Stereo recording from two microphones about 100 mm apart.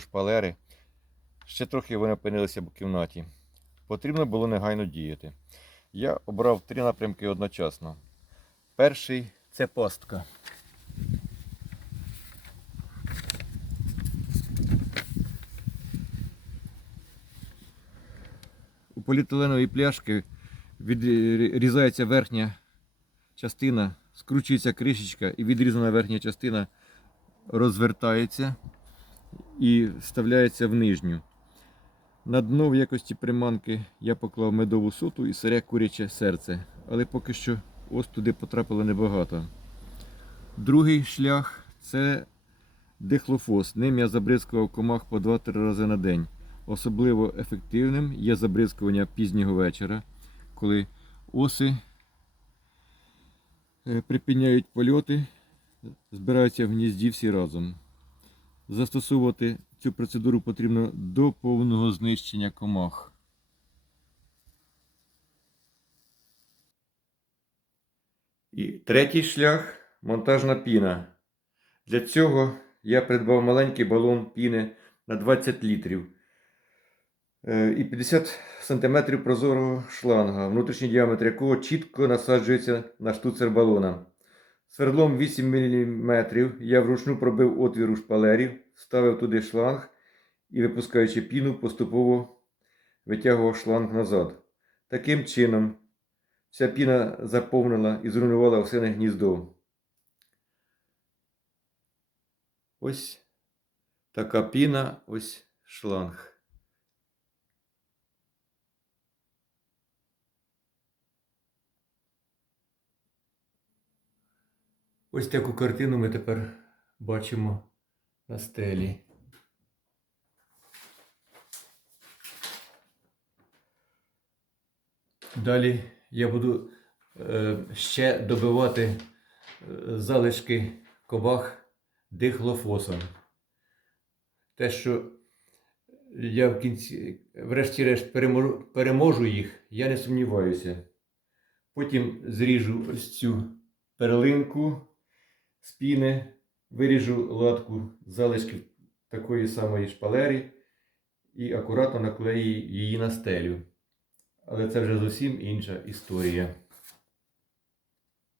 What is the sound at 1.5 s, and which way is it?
Speech, 5° left (ahead or behind).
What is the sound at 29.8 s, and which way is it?
Speech, 45° left (ahead or behind).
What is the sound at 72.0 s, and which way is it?
Speech, 25° left (ahead or behind).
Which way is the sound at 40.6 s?
45° left (ahead or behind).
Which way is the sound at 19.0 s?
35° left (ahead or behind).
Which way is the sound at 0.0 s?
Centre (ahead or behind).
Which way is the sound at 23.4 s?
45° left (ahead or behind).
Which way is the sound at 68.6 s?
5° left (ahead or behind).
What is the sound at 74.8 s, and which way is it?
Speech, 15° left (ahead or behind).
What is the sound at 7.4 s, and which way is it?
Speech, centre (ahead or behind).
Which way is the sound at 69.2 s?
20° left (ahead or behind).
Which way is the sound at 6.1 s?
5° left (ahead or behind).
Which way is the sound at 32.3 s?
50° left (ahead or behind).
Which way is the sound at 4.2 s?
20° right (ahead or behind).